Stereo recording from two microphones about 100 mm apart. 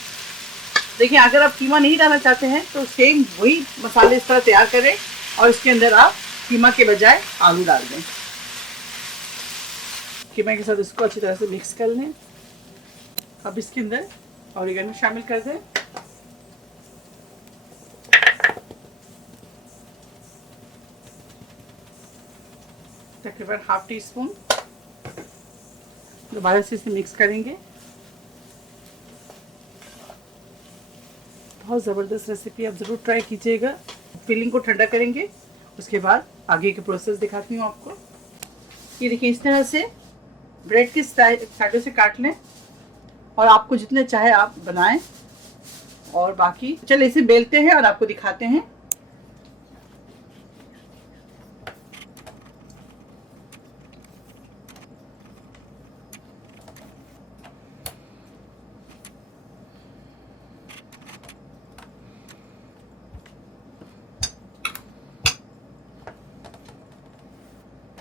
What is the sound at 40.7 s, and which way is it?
Speech, 45° right (ahead or behind).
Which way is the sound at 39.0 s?
50° right (ahead or behind).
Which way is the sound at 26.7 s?
55° right (ahead or behind).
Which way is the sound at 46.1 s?
55° right (ahead or behind).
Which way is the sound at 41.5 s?
55° right (ahead or behind).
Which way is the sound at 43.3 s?
40° right (ahead or behind).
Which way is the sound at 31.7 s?
35° right (ahead or behind).